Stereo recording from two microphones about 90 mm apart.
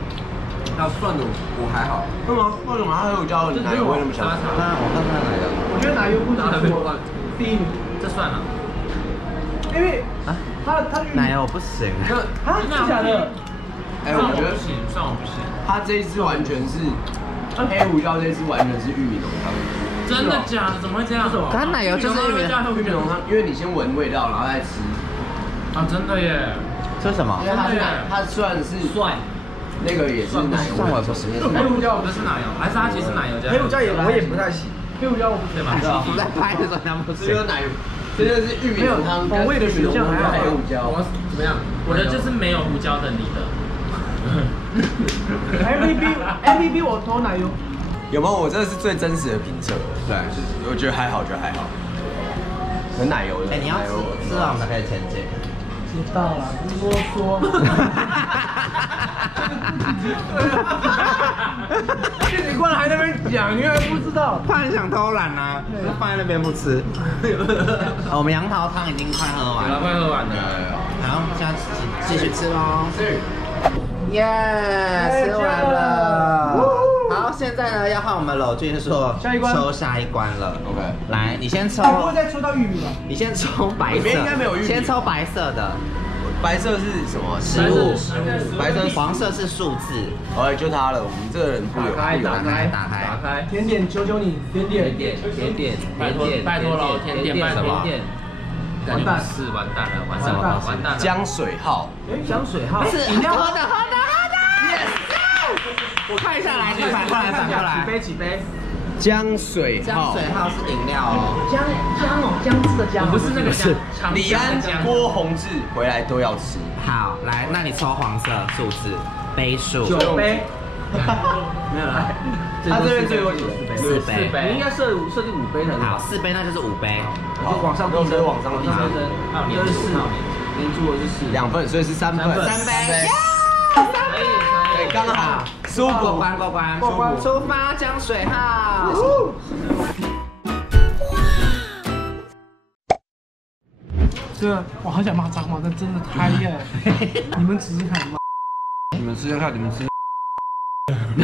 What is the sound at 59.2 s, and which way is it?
Snicker, 25° right (ahead or behind).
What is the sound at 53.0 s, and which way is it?
Speech, 10° right (ahead or behind).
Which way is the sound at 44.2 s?
5° right (ahead or behind).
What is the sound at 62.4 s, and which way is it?
Speech, 15° right (ahead or behind).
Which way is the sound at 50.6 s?
10° right (ahead or behind).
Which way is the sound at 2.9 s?
5° left (ahead or behind).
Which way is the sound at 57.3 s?
10° right (ahead or behind).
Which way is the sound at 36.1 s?
25° right (ahead or behind).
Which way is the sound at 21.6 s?
10° left (ahead or behind).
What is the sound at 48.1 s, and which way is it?
Speech, centre (ahead or behind).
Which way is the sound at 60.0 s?
10° right (ahead or behind).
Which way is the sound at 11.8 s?
30° right (ahead or behind).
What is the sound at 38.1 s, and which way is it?
Speech, centre (ahead or behind).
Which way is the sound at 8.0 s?
10° right (ahead or behind).